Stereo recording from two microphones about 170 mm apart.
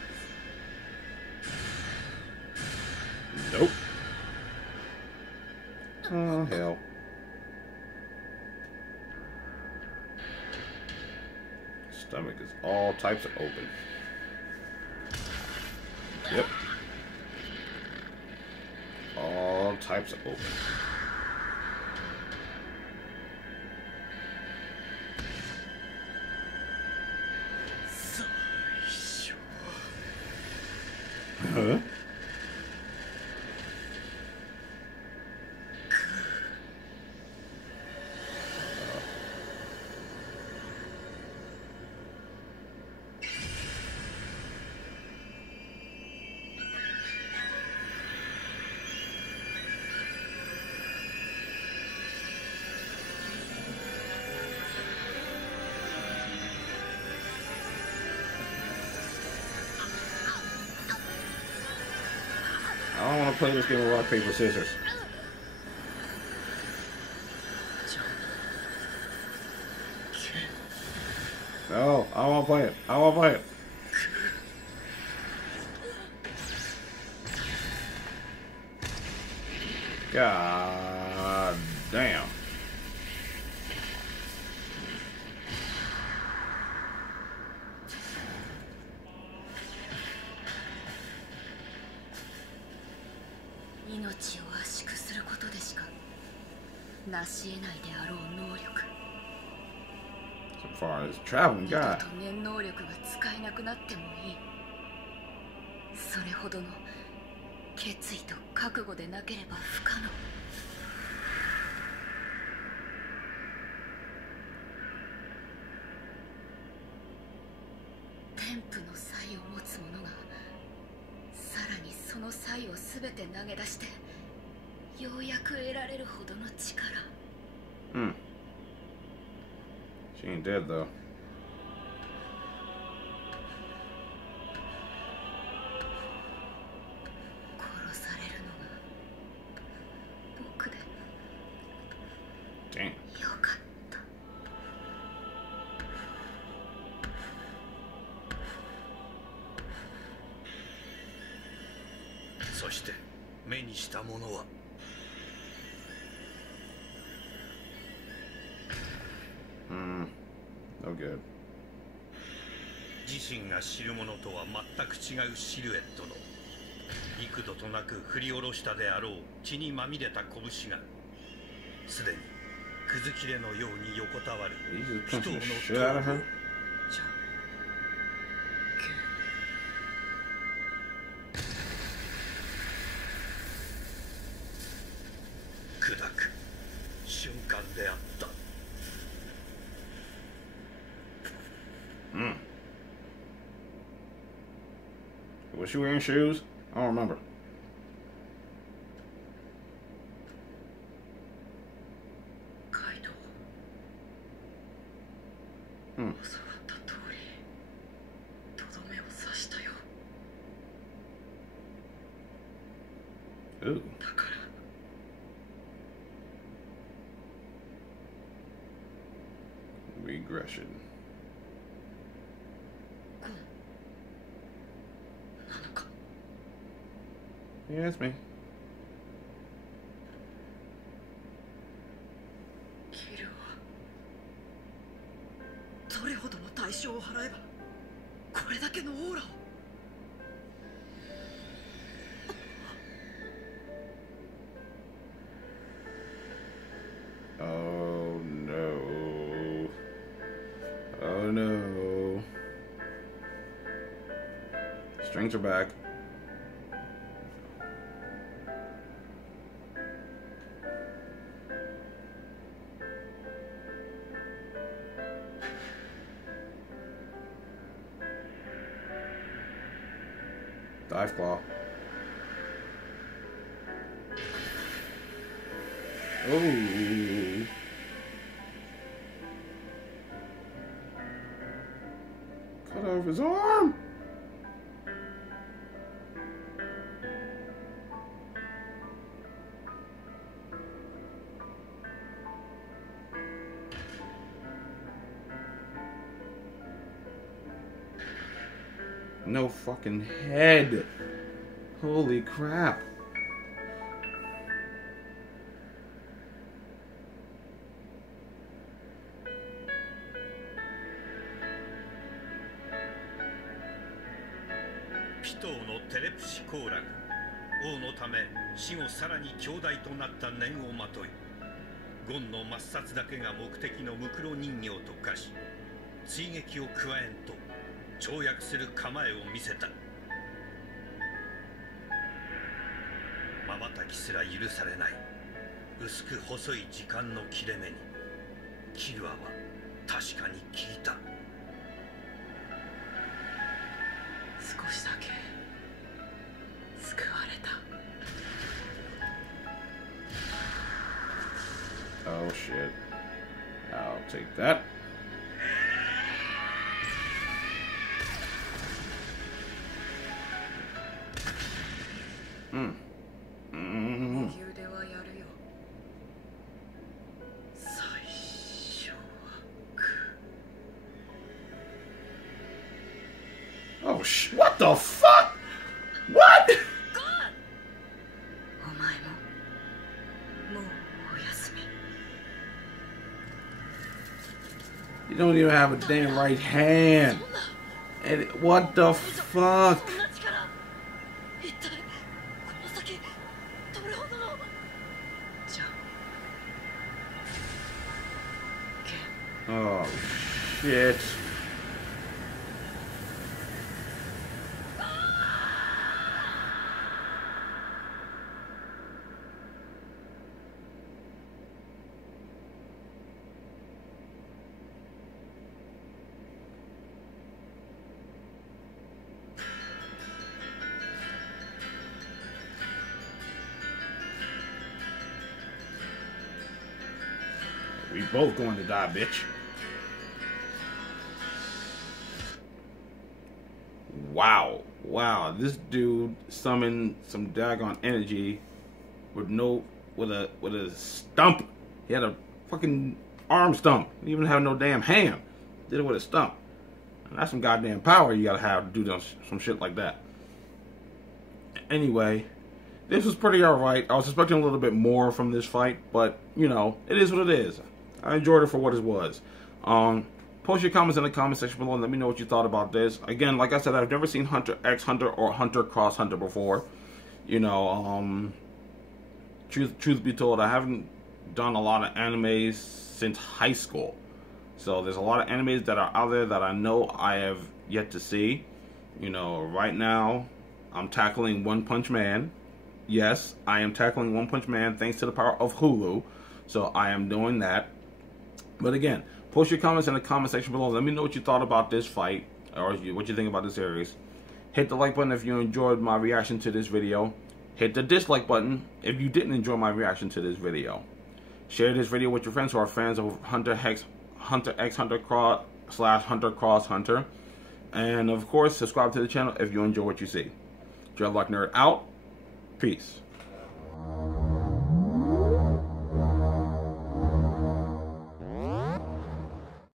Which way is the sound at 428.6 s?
5° left (ahead or behind).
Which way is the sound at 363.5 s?
5° left (ahead or behind).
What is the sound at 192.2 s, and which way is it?
Vehicle, 5° left (ahead or behind).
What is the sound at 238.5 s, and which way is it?
A woman's voice, centre (ahead or behind).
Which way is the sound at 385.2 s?
Centre (ahead or behind).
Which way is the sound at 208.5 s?
50° right (ahead or behind).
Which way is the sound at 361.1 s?
Centre (ahead or behind).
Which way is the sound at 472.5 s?
5° left (ahead or behind).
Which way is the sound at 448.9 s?
10° left (ahead or behind).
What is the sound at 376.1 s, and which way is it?
Music, 5° right (ahead or behind).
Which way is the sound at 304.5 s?
65° right (ahead or behind).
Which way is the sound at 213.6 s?
5° left (ahead or behind).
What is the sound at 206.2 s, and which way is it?
Beatboxing, 50° right (ahead or behind).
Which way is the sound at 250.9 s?
5° left (ahead or behind).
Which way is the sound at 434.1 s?
10° left (ahead or behind).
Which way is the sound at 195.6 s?
5° left (ahead or behind).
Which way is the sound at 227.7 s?
5° left (ahead or behind).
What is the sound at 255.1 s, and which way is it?
Speech, 5° left (ahead or behind).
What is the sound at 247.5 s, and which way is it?
Mantra, 5° left (ahead or behind).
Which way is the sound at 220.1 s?
5° left (ahead or behind).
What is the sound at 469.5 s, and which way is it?
A man's voice, 5° left (ahead or behind).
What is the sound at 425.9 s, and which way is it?
Music, 50° right (ahead or behind).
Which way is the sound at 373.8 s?
5° left (ahead or behind).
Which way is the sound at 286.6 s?
55° right (ahead or behind).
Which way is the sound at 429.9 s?
55° right (ahead or behind).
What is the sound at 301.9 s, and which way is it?
Speech, centre (ahead or behind).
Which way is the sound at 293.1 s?
60° right (ahead or behind).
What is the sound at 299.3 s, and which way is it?
Speech, centre (ahead or behind).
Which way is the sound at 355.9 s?
Centre (ahead or behind).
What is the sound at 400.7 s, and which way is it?
Speech, centre (ahead or behind).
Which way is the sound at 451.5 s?
Centre (ahead or behind).